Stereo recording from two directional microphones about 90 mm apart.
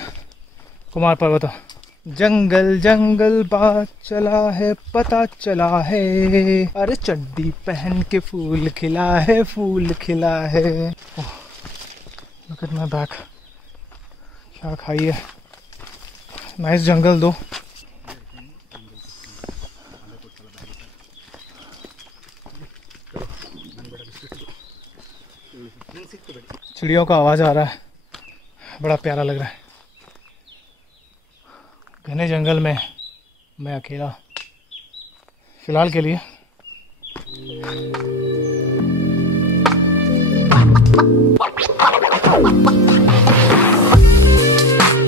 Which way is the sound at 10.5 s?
15° left (ahead or behind).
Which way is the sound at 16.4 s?
25° left (ahead or behind).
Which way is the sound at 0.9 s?
20° left (ahead or behind).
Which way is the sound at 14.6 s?
25° left (ahead or behind).